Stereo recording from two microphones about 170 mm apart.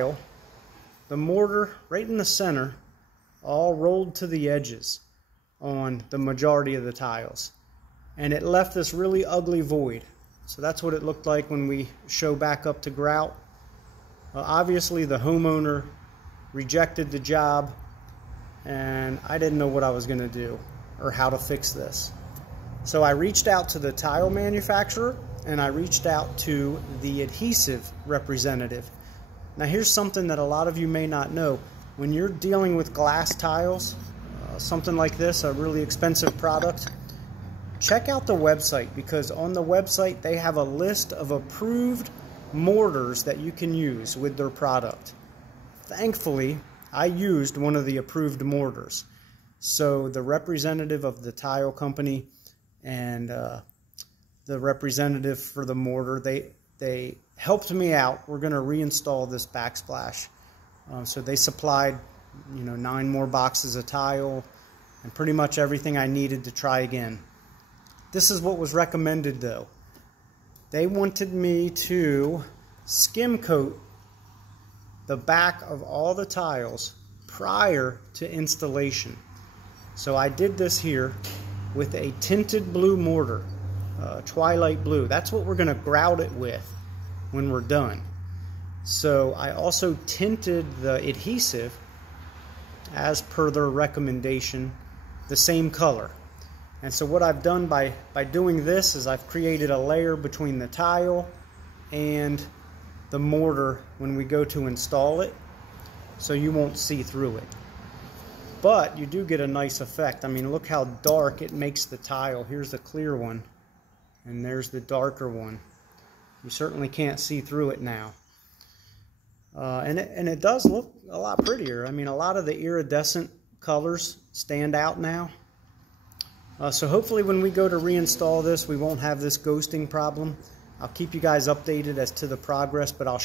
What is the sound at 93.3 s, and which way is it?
Speech, 25° left (ahead or behind).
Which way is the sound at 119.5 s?
20° left (ahead or behind).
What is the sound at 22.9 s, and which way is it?
Speech, 20° left (ahead or behind).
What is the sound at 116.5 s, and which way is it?
A man's voice, 20° left (ahead or behind).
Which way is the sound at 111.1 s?
25° left (ahead or behind).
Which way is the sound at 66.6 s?
15° left (ahead or behind).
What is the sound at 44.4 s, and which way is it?
Speech, 15° left (ahead or behind).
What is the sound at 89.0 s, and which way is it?
Speech, 20° left (ahead or behind).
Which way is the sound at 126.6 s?
20° left (ahead or behind).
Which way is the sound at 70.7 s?
20° left (ahead or behind).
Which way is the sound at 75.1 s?
20° left (ahead or behind).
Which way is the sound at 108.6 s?
20° left (ahead or behind).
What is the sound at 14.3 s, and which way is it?
A man's voice, 20° left (ahead or behind).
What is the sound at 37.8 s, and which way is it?
Speech, 15° left (ahead or behind).